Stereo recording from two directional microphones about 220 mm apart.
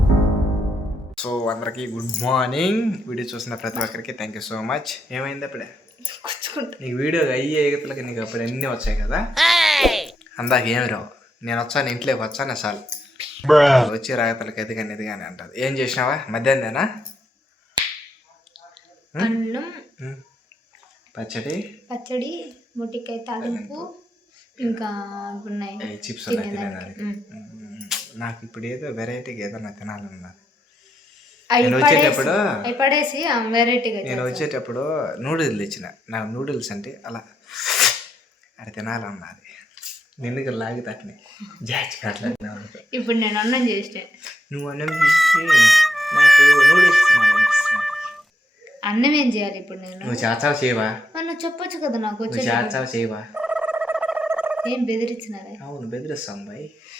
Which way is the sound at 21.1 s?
Centre (ahead or behind).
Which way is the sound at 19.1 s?
5° left (ahead or behind).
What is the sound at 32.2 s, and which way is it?
Speech, centre (ahead or behind).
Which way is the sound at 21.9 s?
20° right (ahead or behind).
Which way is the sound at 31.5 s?
20° right (ahead or behind).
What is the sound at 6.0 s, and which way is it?
Speech, 20° right (ahead or behind).